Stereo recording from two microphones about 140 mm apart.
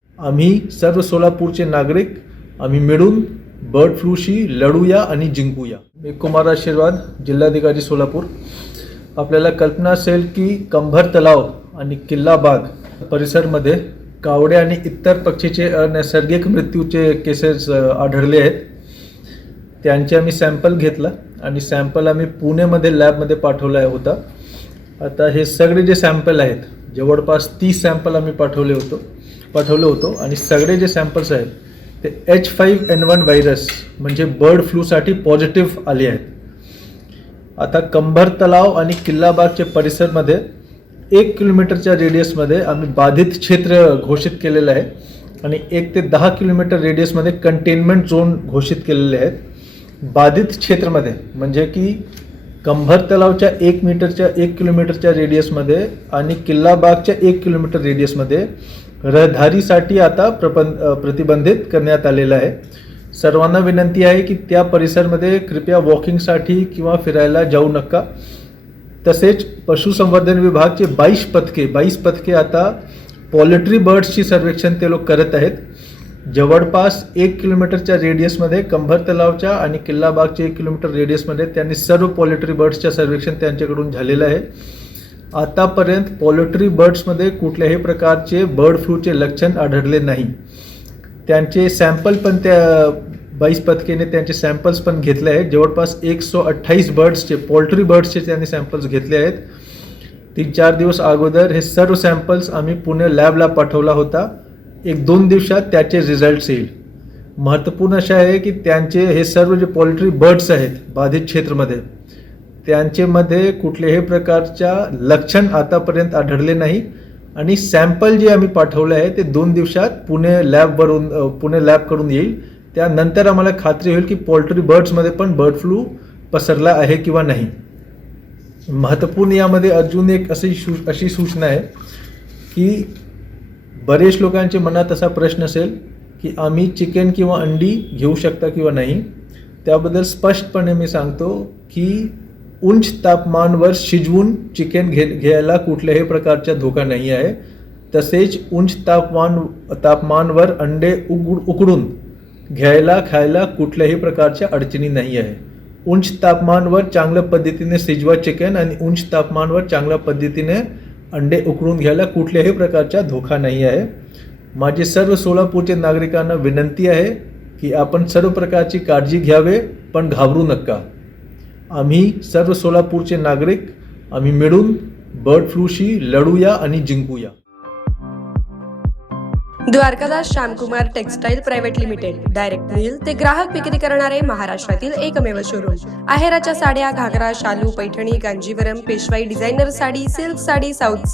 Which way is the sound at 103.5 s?
5° left (ahead or behind).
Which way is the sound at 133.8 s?
5° right (ahead or behind).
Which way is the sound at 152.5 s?
Centre (ahead or behind).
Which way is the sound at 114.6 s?
5° right (ahead or behind).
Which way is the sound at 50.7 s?
10° right (ahead or behind).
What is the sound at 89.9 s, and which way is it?
A man's voice, 5° right (ahead or behind).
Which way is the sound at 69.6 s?
Centre (ahead or behind).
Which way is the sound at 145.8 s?
5° left (ahead or behind).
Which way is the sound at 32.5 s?
Centre (ahead or behind).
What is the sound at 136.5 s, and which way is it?
Speech, 35° right (ahead or behind).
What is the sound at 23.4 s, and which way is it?
A man's voice, 10° left (ahead or behind).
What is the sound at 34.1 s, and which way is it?
Speech, centre (ahead or behind).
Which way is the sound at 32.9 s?
15° left (ahead or behind).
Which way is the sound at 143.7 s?
35° right (ahead or behind).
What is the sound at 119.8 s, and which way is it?
A man's voice, 10° right (ahead or behind).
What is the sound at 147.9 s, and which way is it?
Speech, 5° right (ahead or behind).